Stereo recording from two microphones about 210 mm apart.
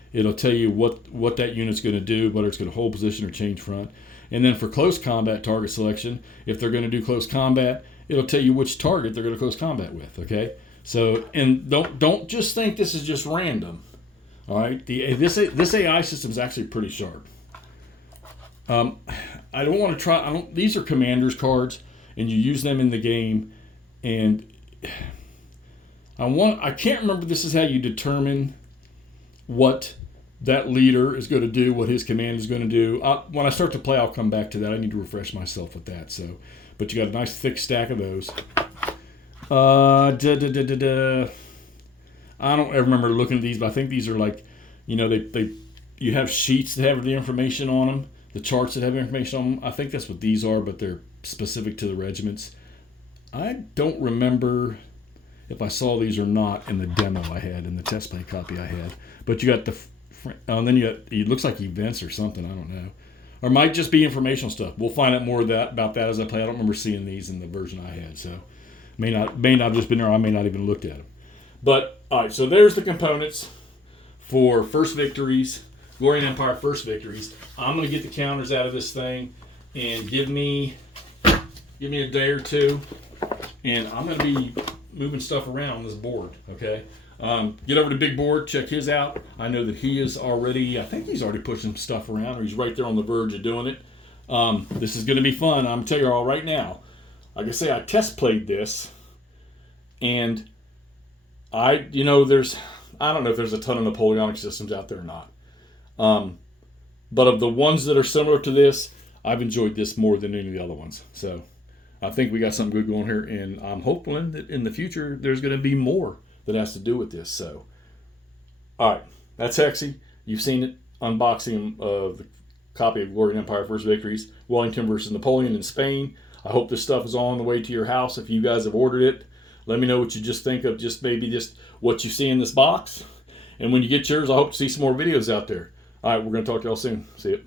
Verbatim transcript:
It'll tell you what, what that unit's going to do, whether it's going to hold position or change front. And then for close combat target selection, if they're going to do close combat, it'll tell you which target they're going to close combat with, okay? So, and don't don't just think this is just random, all right? The this this A I system is actually pretty sharp. Um, I don't want to try. I don't. These are commanders cards, and you use them in the game, and I want. I can't remember. This is how you determine what that leader is going to do, what his command is going to do. I, when I start to play, I'll come back to that. I need to refresh myself with that. So, but you got a nice thick stack of those. Uh, da, da, da, da, da. I don't ever remember looking at these, but I think these are like, you know, they, they you have sheets that have the information on them, the charts that have information on them. I think that's what these are, but they're specific to the regiments. I don't remember if I saw these or not in the demo I had, in the test play copy I had. But you got the, oh, and then you got, it looks like events or something, I don't know. Or it might just be informational stuff. We'll find out more of that, about that as I play. I don't remember seeing these in the version I had, so may not may not have just been there. I may not even looked at them. But all right, so there's the components for First Victories, Glory and Empire First Victories. I'm gonna get the counters out of this thing and give me give me a day or two, and I'm gonna be moving stuff around on this board. Okay. Um, get over to Big Board, check his out. I know that he is already, I think he's already pushing stuff around, or he's right there on the verge of doing it. Um, this is going to be fun. I'm going to tell you all right now. Like I say, I test played this, and I, you know, there's, I don't know if there's a ton of Napoleonic systems out there or not. Um, but of the ones that are similar to this, I've enjoyed this more than any of the other ones. So I think we got something good going here, and I'm hoping that in the future there's going to be more that has to do with this. So, all right, that's Hexy. You've seen it, unboxing of the copy of Glory and Empire First Victories, Wellington versus Napoleon in Spain. I hope this stuff is on the way to your house. If you guys have ordered it, let me know what you just think of just maybe just what you see in this box. And when you get yours, I hope to see some more videos out there. All right, we're going to talk to y'all soon. See you.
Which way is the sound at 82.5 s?
55° left (ahead or behind).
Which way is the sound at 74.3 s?
50° left (ahead or behind).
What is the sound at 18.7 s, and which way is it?
Speech, 50° left (ahead or behind).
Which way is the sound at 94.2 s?
35° left (ahead or behind).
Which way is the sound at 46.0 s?
40° left (ahead or behind).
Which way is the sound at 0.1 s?
45° left (ahead or behind).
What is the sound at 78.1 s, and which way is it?
Speech, 35° left (ahead or behind).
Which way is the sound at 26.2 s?
40° left (ahead or behind).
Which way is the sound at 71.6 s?
30° left (ahead or behind).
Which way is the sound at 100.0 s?
25° left (ahead or behind).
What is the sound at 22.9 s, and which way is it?
Speech, 40° left (ahead or behind).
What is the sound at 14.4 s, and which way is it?
Speech, 35° left (ahead or behind).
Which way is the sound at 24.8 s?
40° left (ahead or behind).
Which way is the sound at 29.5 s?
45° left (ahead or behind).